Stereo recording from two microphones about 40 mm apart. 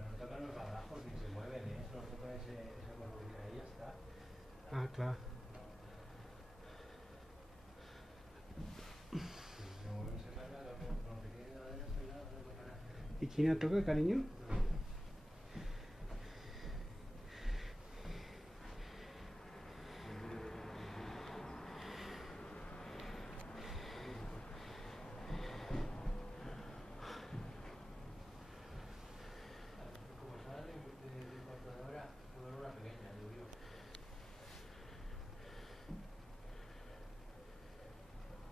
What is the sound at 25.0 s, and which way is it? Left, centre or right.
Snort, centre.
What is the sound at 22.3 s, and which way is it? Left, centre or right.
Vehicle, left.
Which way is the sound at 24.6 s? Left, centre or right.
Centre.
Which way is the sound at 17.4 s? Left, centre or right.
Centre.